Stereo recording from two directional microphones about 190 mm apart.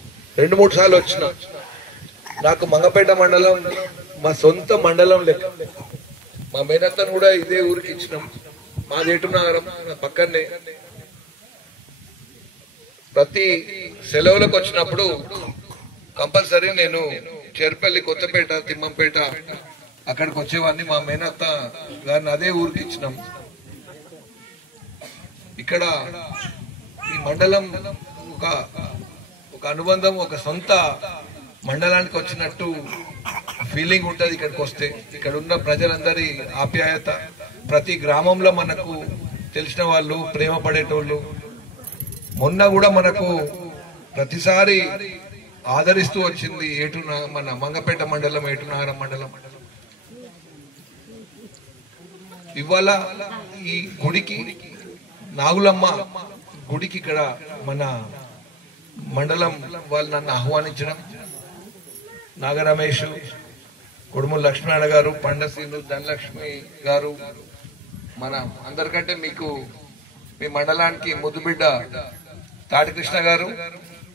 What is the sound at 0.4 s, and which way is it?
A man's voice, 35° right (ahead or behind).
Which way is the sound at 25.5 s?
60° left (ahead or behind).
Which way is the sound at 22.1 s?
65° left (ahead or behind).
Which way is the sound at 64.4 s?
65° left (ahead or behind).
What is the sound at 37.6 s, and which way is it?
A man's voice, 60° left (ahead or behind).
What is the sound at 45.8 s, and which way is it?
A man's voice, 60° left (ahead or behind).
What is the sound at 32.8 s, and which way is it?
Cough, 30° left (ahead or behind).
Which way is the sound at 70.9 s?
60° left (ahead or behind).